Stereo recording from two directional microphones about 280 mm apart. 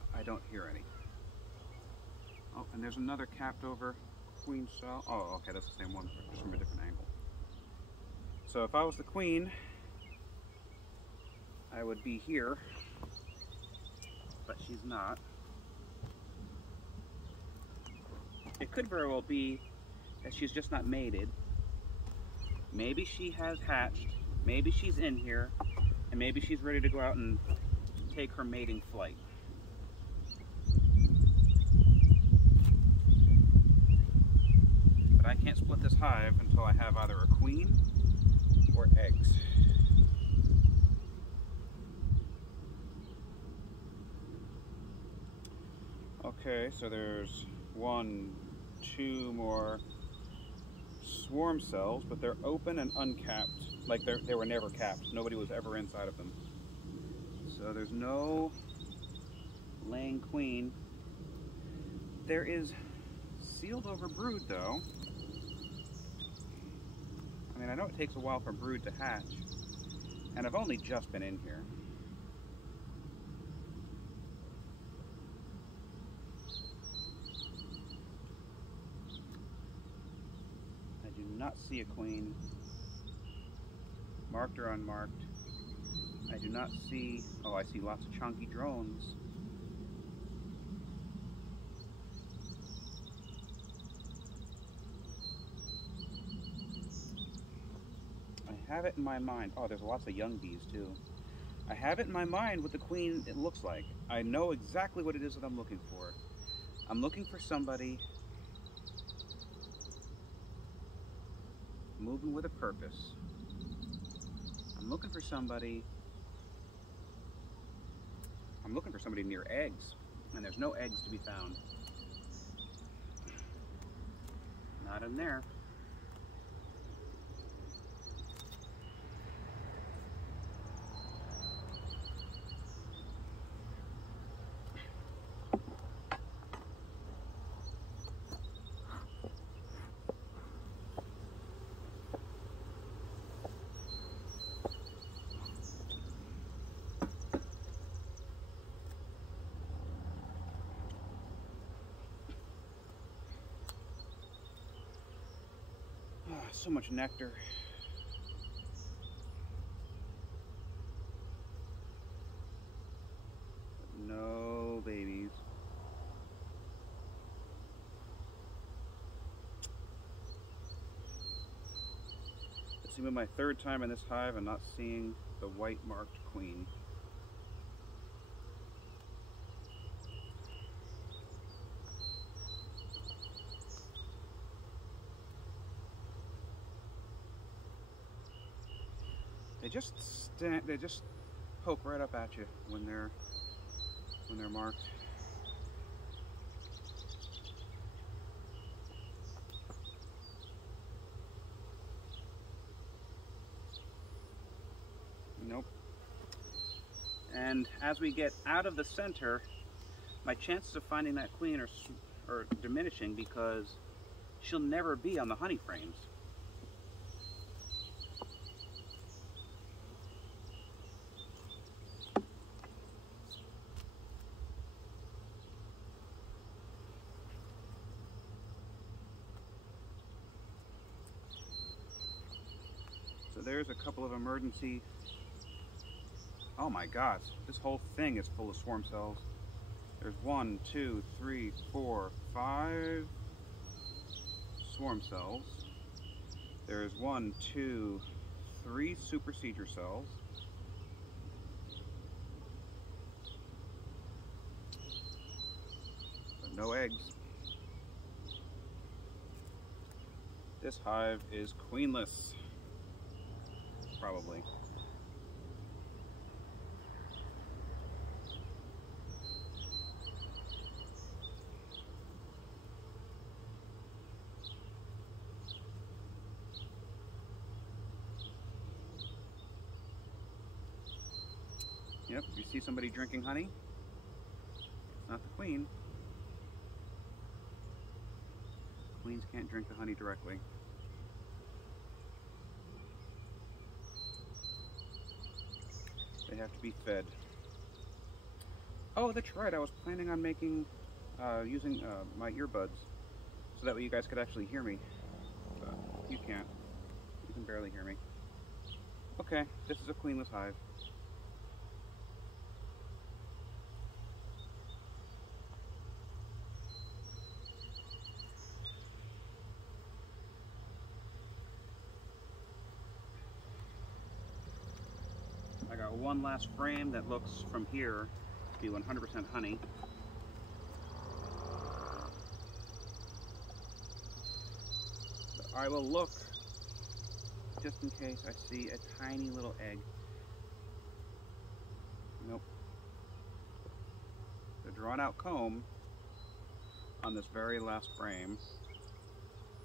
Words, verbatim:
I don't hear any. Oh, and there's another capped over queen cell. Oh, okay, that's the same one, just from a different angle. So if I was the queen, I would be here, but she's not. It could very well be that she's just not mated. Maybe she has hatched, maybe she's in here, and maybe she's ready to go out and take her mating flight. But I can't split this hive until I have either a queen or eggs. Okay, so there's one, two more swarm cells, but they're open and uncapped. Like they're, they were never capped. Nobody was ever inside of them. So there's no laying queen. There is sealed over brood though. I mean, I know it takes a while for brood to hatch, and I've only just been in here. Not see a queen, marked or unmarked. I do not see, oh, I see lots of chunky drones. I have it in my mind, oh, there's lots of young bees too. I have it in my mind what the queen it looks like. I know exactly what it is that I'm looking for. I'm looking for somebody moving with a purpose. I'm looking for somebody, I'm looking for somebody near eggs, and there's no eggs to be found. Not in there. So much nectar. No babies. This will be my third time in this hive and not seeing the white marked queen. They just stand, they just poke right up at you when they're when they're marked. Nope. And as we get out of the center, my chances of finding that queen are, are diminishing because she'll never be on the honey frames. So there's a couple of emergency. Oh my gosh, this whole thing is full of swarm cells. There's one, two, three, four, five swarm cells. There's one, two, three supersedure cells. But no eggs. This hive is queenless. Probably. Yep, if you see somebody drinking honey, it's not the queen. Queens can't drink the honey directly. They have to be fed. Oh, that's right, I was planning on making, uh, using uh, my earbuds, so that way you guys could actually hear me. But you can't. You can barely hear me. Okay, this is a queenless hive. I got one last frame that looks from here to be one hundred percent honey. But I will look just in case I see a tiny little egg. Nope. The drawn out comb on this very last frame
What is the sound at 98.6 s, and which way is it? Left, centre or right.
Speech, centre.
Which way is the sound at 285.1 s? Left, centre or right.
Centre.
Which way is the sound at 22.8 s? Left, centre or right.
Centre.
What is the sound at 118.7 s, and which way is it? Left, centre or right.
Speech, centre.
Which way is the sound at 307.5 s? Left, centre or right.
Centre.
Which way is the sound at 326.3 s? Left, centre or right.
Centre.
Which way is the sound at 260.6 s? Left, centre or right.
Centre.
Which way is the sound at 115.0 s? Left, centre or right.
Centre.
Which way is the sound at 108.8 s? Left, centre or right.
Centre.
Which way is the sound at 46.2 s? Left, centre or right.
Centre.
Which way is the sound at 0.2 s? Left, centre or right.
Centre.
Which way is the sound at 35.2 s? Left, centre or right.
Centre.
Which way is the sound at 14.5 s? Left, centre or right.
Centre.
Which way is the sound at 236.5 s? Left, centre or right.
Centre.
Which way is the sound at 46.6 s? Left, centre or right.
Centre.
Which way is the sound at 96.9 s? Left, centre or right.
Right.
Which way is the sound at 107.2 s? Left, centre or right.
Centre.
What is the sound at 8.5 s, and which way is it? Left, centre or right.
Speech, centre.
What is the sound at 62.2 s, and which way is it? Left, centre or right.
Speech, centre.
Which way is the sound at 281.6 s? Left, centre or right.
Centre.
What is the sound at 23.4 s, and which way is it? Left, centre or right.
Speech, centre.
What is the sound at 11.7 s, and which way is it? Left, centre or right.
Speech, centre.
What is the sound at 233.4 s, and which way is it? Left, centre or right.
Speech, centre.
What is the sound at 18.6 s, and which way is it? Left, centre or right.
Speech, centre.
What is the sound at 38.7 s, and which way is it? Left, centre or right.
Speech, centre.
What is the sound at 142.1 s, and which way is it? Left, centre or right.
Vehicle, centre.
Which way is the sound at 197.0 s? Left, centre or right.
Centre.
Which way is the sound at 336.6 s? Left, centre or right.
Centre.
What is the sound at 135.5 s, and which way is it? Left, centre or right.
Insect, centre.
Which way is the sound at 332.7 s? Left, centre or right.
Centre.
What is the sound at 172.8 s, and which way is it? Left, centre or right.
Speech, centre.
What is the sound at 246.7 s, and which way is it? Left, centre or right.
Speech, centre.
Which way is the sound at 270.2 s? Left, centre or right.
Right.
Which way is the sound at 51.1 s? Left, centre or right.
Centre.